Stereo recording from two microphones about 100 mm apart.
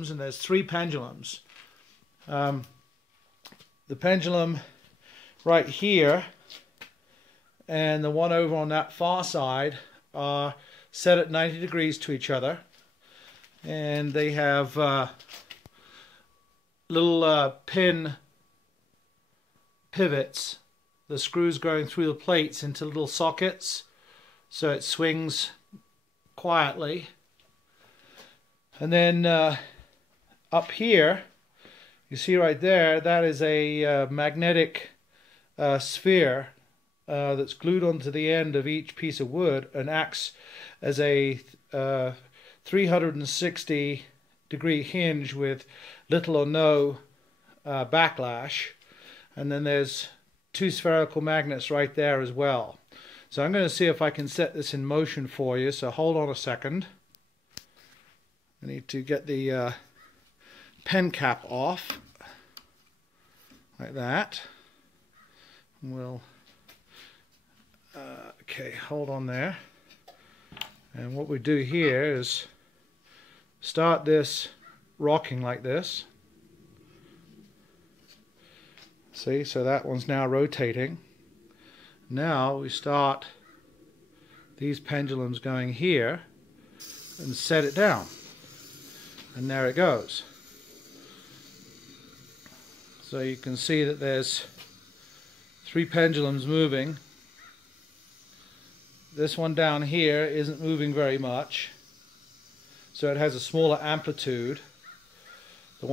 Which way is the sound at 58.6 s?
5° left (ahead or behind).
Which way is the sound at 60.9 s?
Centre (ahead or behind).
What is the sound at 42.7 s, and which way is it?
Speech, 10° left (ahead or behind).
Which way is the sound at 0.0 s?
10° left (ahead or behind).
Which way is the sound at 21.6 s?
25° left (ahead or behind).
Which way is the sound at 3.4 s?
15° left (ahead or behind).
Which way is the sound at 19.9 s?
5° left (ahead or behind).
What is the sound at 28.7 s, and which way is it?
Speech, 15° left (ahead or behind).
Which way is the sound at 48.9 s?
10° left (ahead or behind).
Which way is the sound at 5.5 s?
10° left (ahead or behind).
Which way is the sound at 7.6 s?
15° left (ahead or behind).